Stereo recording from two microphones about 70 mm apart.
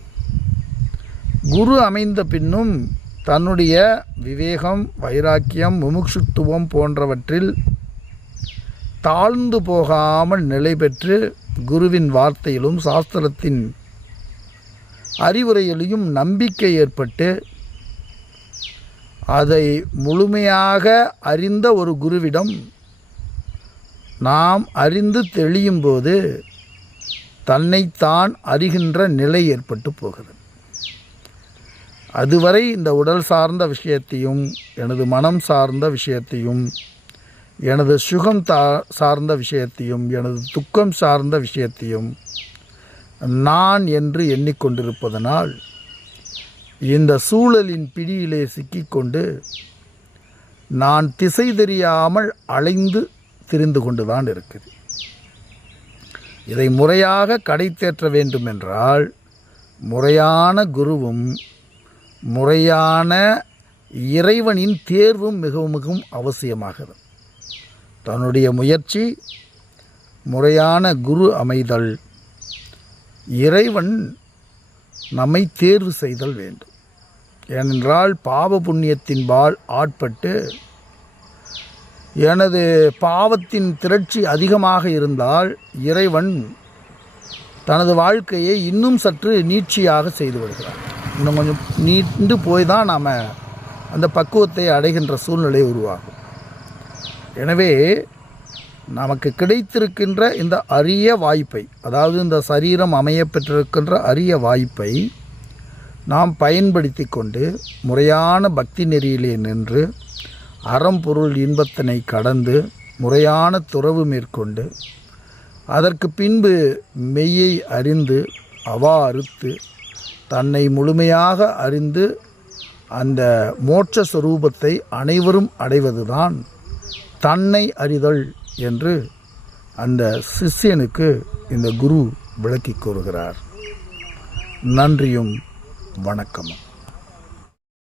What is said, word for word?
குரு அமைந்த பின்னும் தன்னுடைய விவேகம், வைராக்கியம், முமுட்சுத்துவம் போன்றவற்றில் தாழ்ந்து போகாமல் நிலை பெற்று குருவின் வார்த்தையிலும் சாஸ்திரத்தின் அறிவுரையிலும் நம்பிக்கை ஏற்பட்டு அதை முழுமையாக அறிந்த ஒரு குருவிடம் நாம் அறிந்து தெளியும் போது தன்னைத்தான் அறிகின்ற நிலை ஏற்பட்டு போகிறது. அதுவரை இந்த உடல் சார்ந்த விஷயத்தையும், எனது மனம் சார்ந்த விஷயத்தையும், எனது சுகம் தா சார்ந்த விஷயத்தையும், எனது துக்கம் சார்ந்த விஷயத்தையும் நான் என்று எண்ணிக்கொண்டிருப்பதனால் இந்த சூழலின் பிடியிலே சிக்கிக்கொண்டு நான் திசை தெரியாமல் அலைந்து திரிந்து கொண்டு தான் இருக்குது. இதை முறையாக கடை தேற்ற வேண்டுமென்றால் முறையான குருவும் முறையான இறைவனின் தேர்வும் மிகவும் மிகவும் அவசியமாகிறது. தன்னுடைய முயற்சி, முறையான குரு அமைதல், இறைவன் நம்மை தேர்வு செய்தல் வேண்டும். ஏனென்றால் பாவ புண்ணியத்தின்பால் ஆட்பட்டு எனது பாவத்தின் திரட்சி அதிகமாக இருந்தால் இறைவன் தனது வாழ்க்கையை இன்னும் சற்று நீட்சியாக செய்து விடுகிறார். இன்னும் கொஞ்சம் நீண்டு போய் தான் நாம் அந்த பக்குவத்தை அடைகின்ற சூழ்நிலை உருவாகும். எனவே நமக்கு கிடைத்திருக்கின்ற இந்த அரிய வாய்ப்பை, அதாவது இந்த சரீரம் அமைய பெற்றிருக்கின்ற அரிய வாய்ப்பை நாம் பயன்படுத்தி கொண்டு முறையான பக்தி நெறியிலே நின்று அறம்பொருள் இன்பத்தினை கடந்து முறையான துறவு மேற்கொண்டு அதற்கு பின்பு மெய்யை அறிந்து அவா அறுத்து தன்னை முழுமையாக அறிந்து அந்த மோட்ச சொரூபத்தை அனைவரும் அடைவதுதான் தன்னை அறிதல் என்று அந்த சிஷ்யனுக்கு இந்த குரு விளக்கி கூறுகிறார். நன்றியும் வணக்கமும்.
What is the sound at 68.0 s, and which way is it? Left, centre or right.
Speech, left.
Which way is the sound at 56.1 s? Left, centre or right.
Left.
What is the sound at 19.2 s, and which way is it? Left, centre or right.
Speech, left.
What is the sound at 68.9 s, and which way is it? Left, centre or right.
Speech, left.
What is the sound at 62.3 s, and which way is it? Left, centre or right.
Speech, left.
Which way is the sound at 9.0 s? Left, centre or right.
Left.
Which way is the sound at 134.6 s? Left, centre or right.
Left.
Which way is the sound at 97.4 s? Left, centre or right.
Left.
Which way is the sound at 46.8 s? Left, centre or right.
Left.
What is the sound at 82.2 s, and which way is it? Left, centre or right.
Speech, left.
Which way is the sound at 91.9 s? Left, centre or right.
Left.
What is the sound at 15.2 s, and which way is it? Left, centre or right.
Speech, left.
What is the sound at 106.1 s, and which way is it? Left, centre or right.
Speech, left.